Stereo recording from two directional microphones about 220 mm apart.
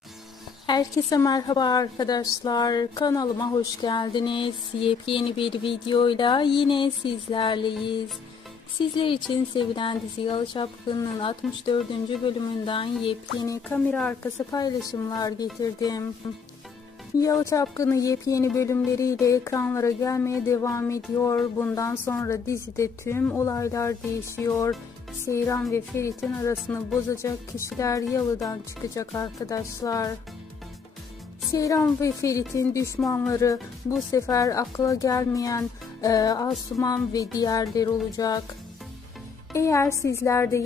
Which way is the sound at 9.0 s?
25° left (ahead or behind).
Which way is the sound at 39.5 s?
15° left (ahead or behind).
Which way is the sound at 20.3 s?
15° left (ahead or behind).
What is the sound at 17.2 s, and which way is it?
Speech, 15° left (ahead or behind).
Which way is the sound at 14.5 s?
15° left (ahead or behind).